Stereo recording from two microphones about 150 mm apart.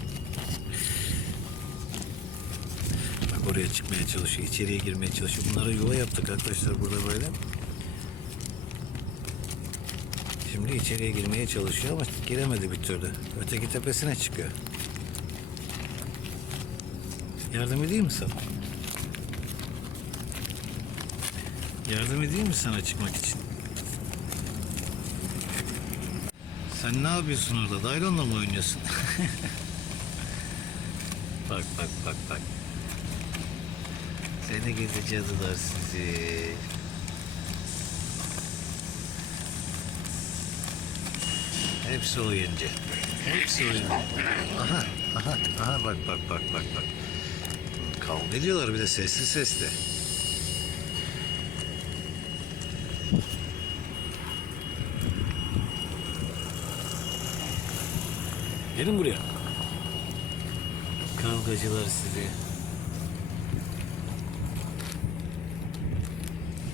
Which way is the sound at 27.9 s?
25° left (ahead or behind).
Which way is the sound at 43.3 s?
65° right (ahead or behind).